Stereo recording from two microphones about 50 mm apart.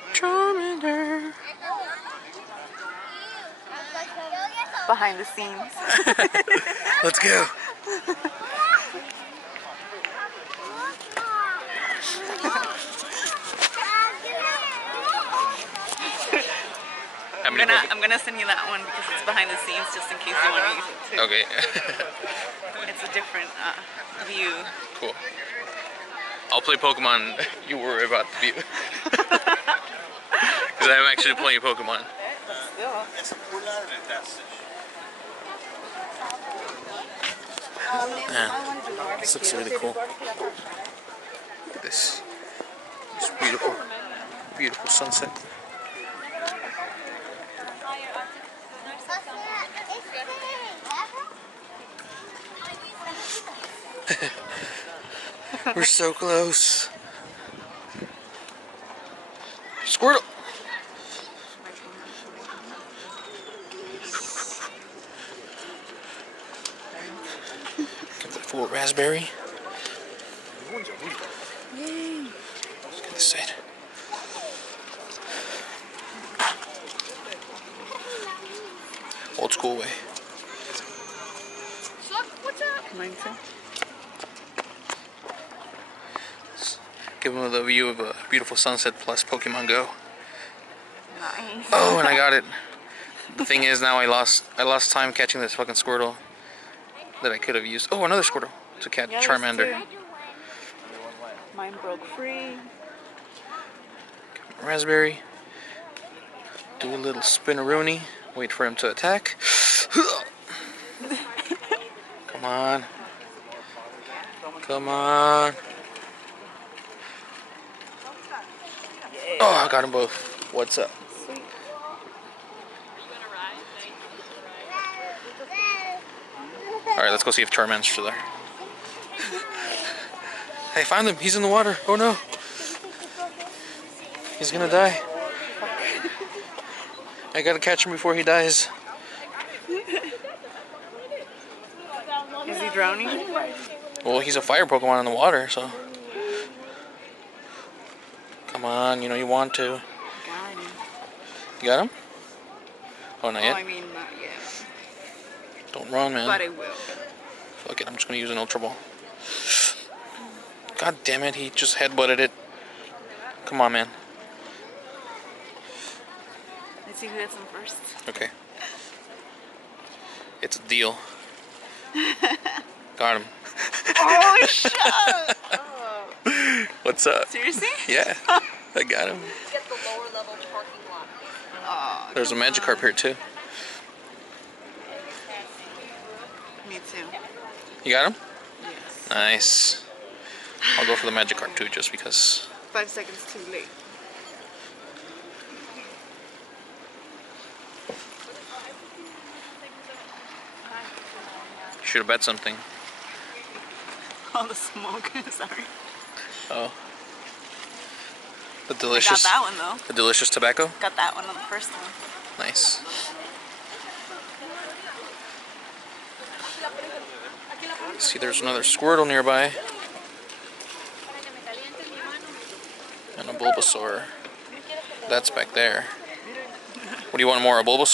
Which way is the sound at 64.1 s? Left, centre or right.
Centre.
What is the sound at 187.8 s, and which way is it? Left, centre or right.
Speech, centre.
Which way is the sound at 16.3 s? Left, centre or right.
Centre.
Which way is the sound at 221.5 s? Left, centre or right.
Left.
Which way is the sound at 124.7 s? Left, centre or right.
Left.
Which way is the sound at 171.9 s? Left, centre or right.
Left.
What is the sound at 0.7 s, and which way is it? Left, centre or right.
Music, left.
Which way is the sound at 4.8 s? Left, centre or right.
Left.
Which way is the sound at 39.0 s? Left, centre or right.
Centre.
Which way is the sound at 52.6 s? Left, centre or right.
Centre.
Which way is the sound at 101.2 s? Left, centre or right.
Left.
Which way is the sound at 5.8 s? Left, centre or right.
Left.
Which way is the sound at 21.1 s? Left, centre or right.
Centre.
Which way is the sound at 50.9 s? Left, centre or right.
Left.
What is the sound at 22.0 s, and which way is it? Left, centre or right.
Speech, centre.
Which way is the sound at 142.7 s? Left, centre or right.
Left.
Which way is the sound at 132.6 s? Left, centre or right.
Centre.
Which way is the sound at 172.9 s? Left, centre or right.
Centre.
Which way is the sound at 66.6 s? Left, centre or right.
Centre.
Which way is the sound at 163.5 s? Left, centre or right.
Centre.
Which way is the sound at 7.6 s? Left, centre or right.
Left.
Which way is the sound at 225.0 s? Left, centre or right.
Centre.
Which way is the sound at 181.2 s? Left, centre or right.
Left.